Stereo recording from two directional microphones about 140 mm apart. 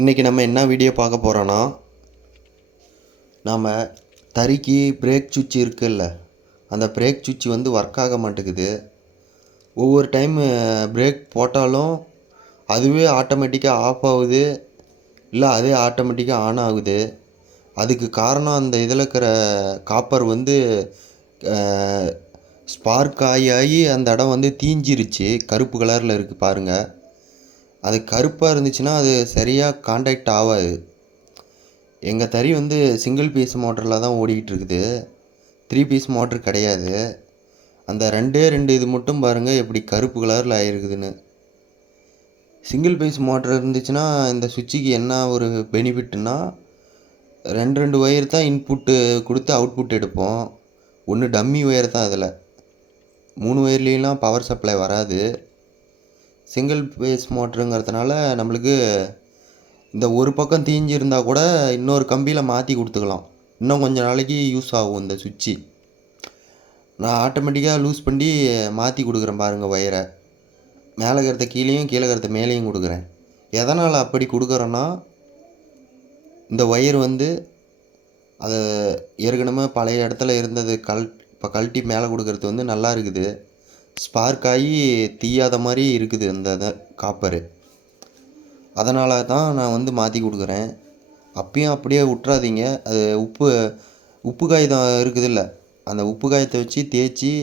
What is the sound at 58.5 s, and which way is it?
Speech, 40° right (ahead or behind).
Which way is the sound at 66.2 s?
40° right (ahead or behind).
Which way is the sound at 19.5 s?
40° right (ahead or behind).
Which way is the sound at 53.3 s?
25° right (ahead or behind).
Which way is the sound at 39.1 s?
45° right (ahead or behind).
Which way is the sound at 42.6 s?
45° right (ahead or behind).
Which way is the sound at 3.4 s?
35° right (ahead or behind).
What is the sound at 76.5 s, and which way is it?
A man's voice, 45° right (ahead or behind).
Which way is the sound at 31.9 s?
45° right (ahead or behind).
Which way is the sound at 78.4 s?
40° right (ahead or behind).